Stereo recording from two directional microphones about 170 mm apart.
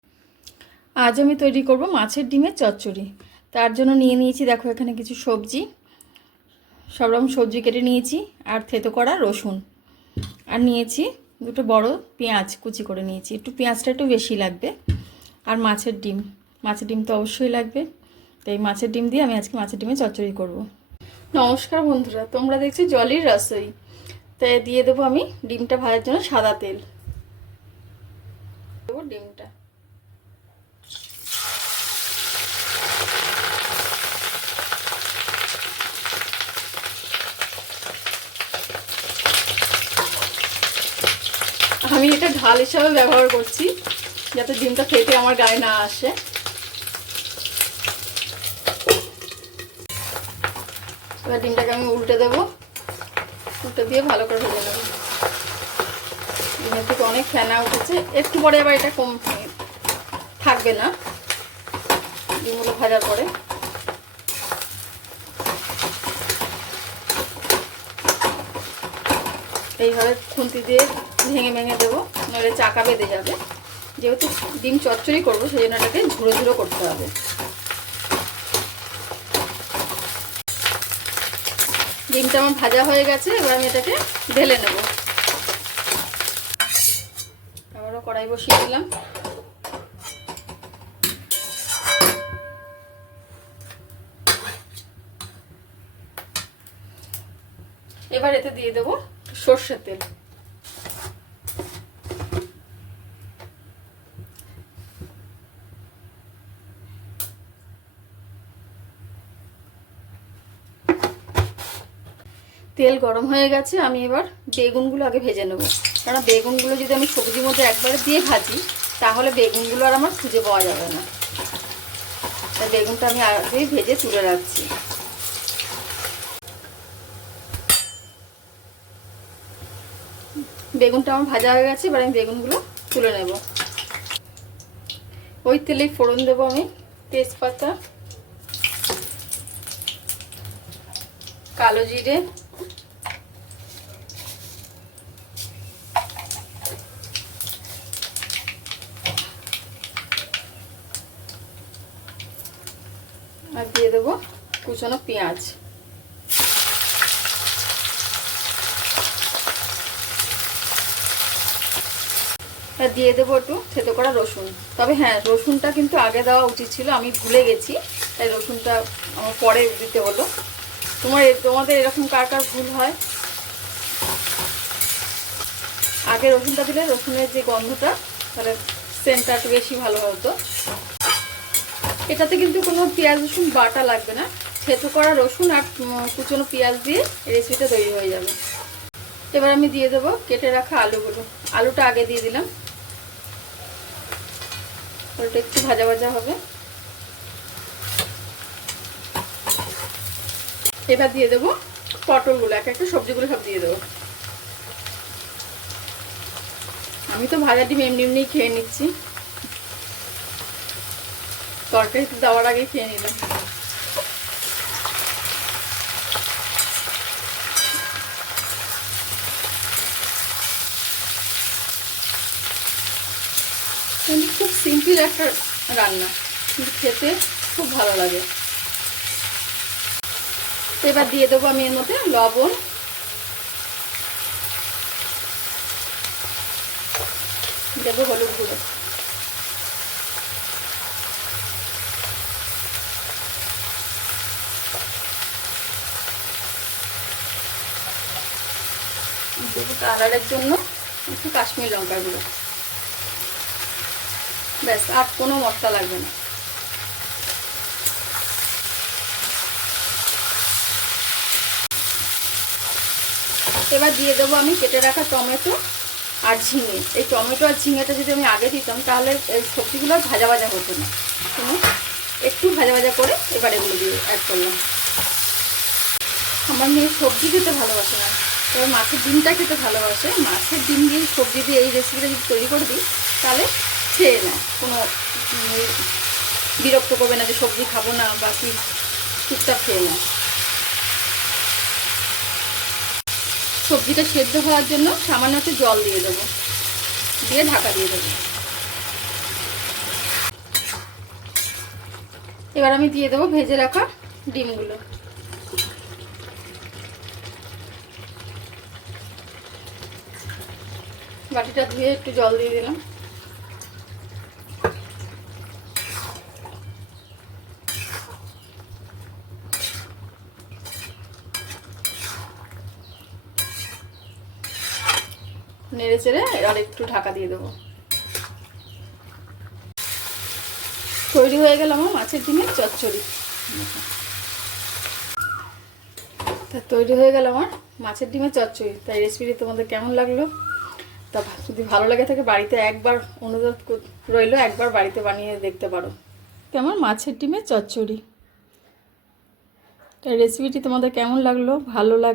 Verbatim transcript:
আজ আমি তৈরি করব মাছের ডিমের চচ্চড়ি। তার জন্য নিয়ে নিয়েছি দেখো এখানে কিছু সবজি, সব রকম সবজি কেটে নিয়েছি, আর থেতো করা রসুন, আর নিয়েছি দুটো বড় পেঁয়াজ কুচি করে নিয়েছি। একটু পেঁয়াজটা একটু বেশি লাগবে। আর মাছের ডিম, মাছের ডিম তো অবশ্যই লাগবে, তাই মাছের ডিম দিয়ে আমি আজকে মাছের ডিমে চচ্চড়ি করব। নমস্কার বন্ধুরা, তোমরা দেখছো জলির রসোই। তাই দিয়ে দেবো আমি ডিমটা ভাজার জন্য সাদা তেল দেবো। ডিমটা আমি এটা ঢাল হিসাবে ব্যবহার করছি, যাতে ডিমটা ফেটে আমার গায়ে না আসে। এবার ডিমটাকে আমি উল্টে দেবো, উল্টে দিয়ে ভালো করে ভেজে নেব। ডিমের থেকে অনেক ফেনা উঠেছে, একটু পরে আবার এটা কম থাকবে না ডিমগুলো ভাজার পরে। এইভাবে খুন্তি দিয়ে ভেঙে ভেঙে দেবো, নইলে চাকা বেঁধে যাবে। যেহেতু ডিম চচ্চড়ি করবো সেই জন্য এটাকে ঝুড়ো ঝুড়ো করতে হবে। ডিমটা আমার ভাজা হয়ে গেছে, এবার আমি এটাকে ঢেলে নেব। আবারও কড়াই বসিয়ে দিলাম। এবার এতে দিয়ে দেবো সর্ষের তেল। তেল গরম হয়ে গেছে, আমি এবার বেগুনগুলো আগে ভেজে নেব। কারণ বেগুনগুলো যদি আমি সবজির মধ্যে একবারে দিয়ে ভাজি তাহলে বেগুনগুলো আর আমার খুঁজে পাওয়া যাবে না। তাই বেগুনটা আমি আগেই ভেজে তুলে রাখছি। বেগুনটা আমার ভাজা হয়ে গেছে, এবার আমি বেগুনগুলো তুলে নেব। ওই তেলেই ফোড়ন দেবো আমি তেজপাতা, কালো জিরে, আর দিয়ে দেবো কুচানো পেঁয়াজ। আর দিয়ে দেবো একটু থেতো করা রসুন। তবে হ্যাঁ, রসুনটা কিন্তু আগে দেওয়া উচিত ছিল, আমি ভুলে গেছি, তাই রসুনটা আমার পরে দিতে হলো। তোমার তোমাদের এরকম কার কার ভুল হয়? আগে রসুনটা দিলে রসুনের যে গন্ধটা, তাহলে সেন্টটা একটু বেশি ভালো হতো। এটাতে কিন্তু কোনো পেঁয়াজ রসুন বাটা লাগবে না, থেতো করা রসুন আর কুচনো পেঁয়াজ দিয়ে রেসিপিটা তৈরি হয়ে যাবে। এবার আমি দিয়ে দেবো কেটে রাখা আলুগুলো। আলুটা আগে দিয়ে দিলাম। ওটা একটু ভাজা ভাজা হবে। এবার দিয়ে দেবো পটলগুলো, এক একটা সবজিগুলো সব দিয়ে দেবো। আমি তো ভাজা ডিম এমনি এমনি খেয়ে নিচ্ছি, তরকারিতে দেওয়ার আগে খেয়ে নিলাম। খুব সিম্পল একটা রান্না, কিন্তু খেতে খুব ভালো লাগে। এবার দিয়ে দেবো আমি এর মধ্যে লবণ, দেবো হলুদ গুঁড়ো, দেবো কালারের জন্য একটু কাশ্মীর লঙ্কার গুঁড়ো। ব্যাস, আর কোনো মশলা লাগবে না। এবার দিয়ে দেবো আমি কেটে রাখা টমেটো আর ঝিঙে। এই টমেটো আর ঝিঙেটা যদি আমি আগে দিতাম তাহলে এই সবজিগুলো ভাজা ভাজা হতো না। একটু ভাজা ভাজা করে এবার এগুলো দিয়ে অ্যাড করলাম। আমার মেয়ে সবজি খেতে ভালোবাসে না, এবার মাছের ডিমটা খেতে ভালোবাসে। মাছের ডিম দিয়ে সবজি দিয়ে এই রেসিপিটা যদি তৈরি করে দিই তাহলে খেয়ে না, কোনো বিরক্ত করবে না যে সবজি খাবো না বা কি, টুকটাক খেয়ে না। সবজিটা সেদ্ধ হওয়ার জন্য সামান্য একটু জল দিয়ে দেবো, দিয়ে ঢাকা দিয়ে দেবো। এবার আমি দিয়ে দেবো ভেজে রাখা ডিমগুলো। বাটিটা ধুয়ে একটু জল দিয়ে দিলাম। নেড়ে চেড়ে আর একটু ঢাকা দিয়ে দেবো। তৈরি হয়ে গেল আমার মাছের ডিমের চচ্চড়ি। তা তৈরি হয়ে গেল আমার মাছের ডিমের চচ্চড়ি। তাই রেসিপিটি তোমাদের কেমন লাগলো? তা যদি ভালো লাগে থাকে বাড়িতে একবার অনুরোধ রইল, একবার বাড়িতে বানিয়ে দেখতে পারো। আমার মাছের ডিমের চচ্চড়ি। তাই রেসিপিটি তোমাদের কেমন লাগলো? ভালো লাগলো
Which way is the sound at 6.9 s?
45° right (ahead or behind).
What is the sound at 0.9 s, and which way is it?
Speech, 50° right (ahead or behind).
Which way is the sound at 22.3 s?
45° right (ahead or behind).